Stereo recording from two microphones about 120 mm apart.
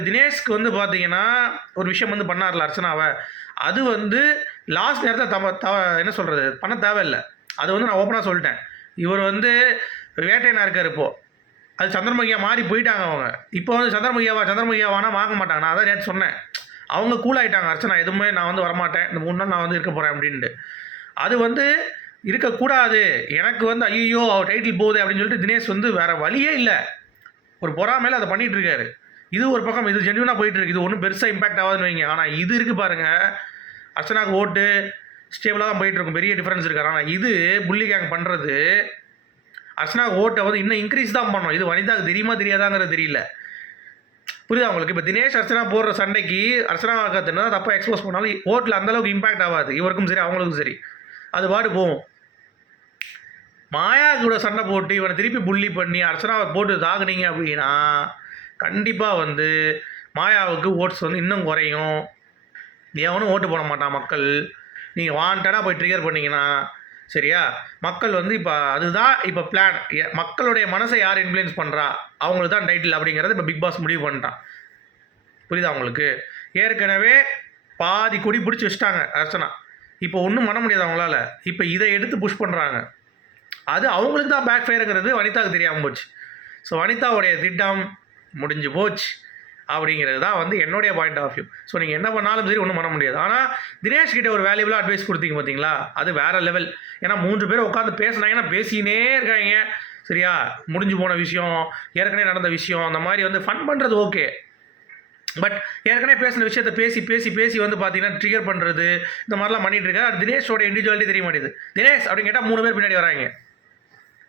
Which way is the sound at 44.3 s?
50° left (ahead or behind).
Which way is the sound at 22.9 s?
55° left (ahead or behind).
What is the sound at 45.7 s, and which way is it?
A man's voice, 55° left (ahead or behind).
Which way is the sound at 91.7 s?
50° left (ahead or behind).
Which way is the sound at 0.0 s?
50° left (ahead or behind).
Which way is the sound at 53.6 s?
45° left (ahead or behind).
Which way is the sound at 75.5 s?
50° left (ahead or behind).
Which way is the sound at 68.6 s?
45° left (ahead or behind).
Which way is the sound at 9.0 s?
55° left (ahead or behind).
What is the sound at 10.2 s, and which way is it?
Speech, 45° left (ahead or behind).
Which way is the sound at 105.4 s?
45° left (ahead or behind).